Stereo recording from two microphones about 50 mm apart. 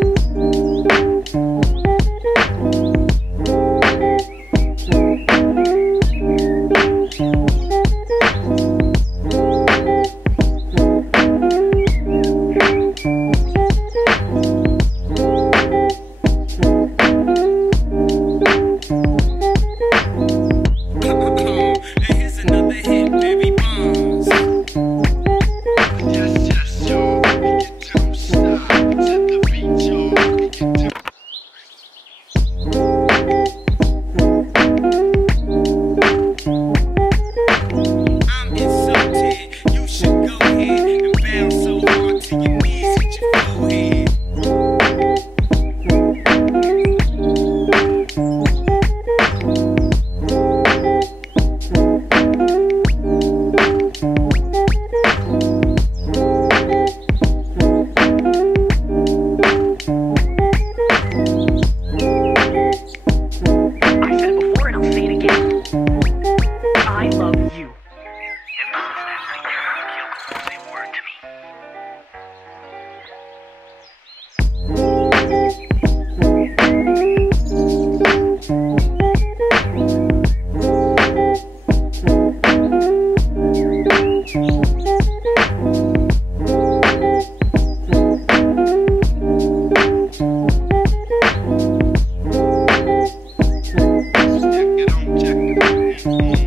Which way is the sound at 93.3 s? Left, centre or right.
Left.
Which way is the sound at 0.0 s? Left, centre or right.
Centre.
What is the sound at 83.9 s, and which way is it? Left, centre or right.
Music, centre.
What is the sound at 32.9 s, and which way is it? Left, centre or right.
Music, centre.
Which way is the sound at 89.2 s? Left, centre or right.
Centre.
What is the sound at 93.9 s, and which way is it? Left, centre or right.
Music, centre.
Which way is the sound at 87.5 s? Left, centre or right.
Left.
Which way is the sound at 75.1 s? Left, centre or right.
Centre.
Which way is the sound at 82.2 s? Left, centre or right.
Centre.